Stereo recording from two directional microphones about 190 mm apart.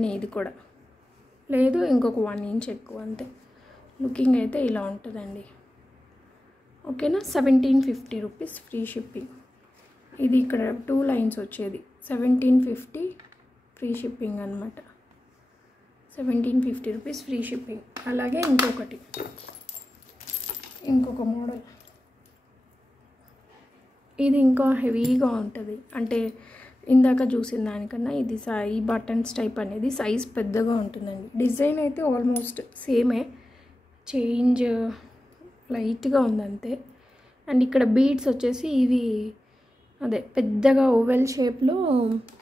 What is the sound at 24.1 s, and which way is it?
A woman's voice, 5° right (ahead or behind).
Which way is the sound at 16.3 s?
10° left (ahead or behind).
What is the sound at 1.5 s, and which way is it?
Speech, 5° right (ahead or behind).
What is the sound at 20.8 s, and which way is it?
A child's voice, 20° left (ahead or behind).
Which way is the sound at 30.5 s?
20° left (ahead or behind).